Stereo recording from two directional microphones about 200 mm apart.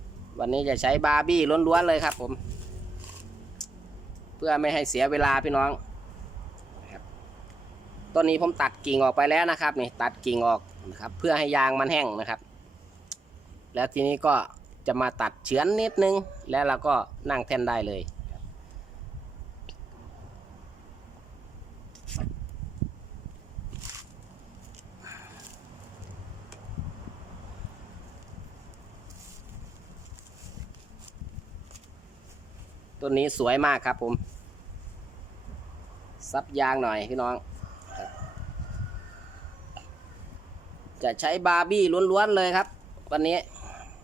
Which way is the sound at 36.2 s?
Centre (ahead or behind).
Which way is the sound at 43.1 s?
5° right (ahead or behind).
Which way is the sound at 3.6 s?
Centre (ahead or behind).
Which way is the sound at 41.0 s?
10° right (ahead or behind).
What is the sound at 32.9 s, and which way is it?
Speech, 5° right (ahead or behind).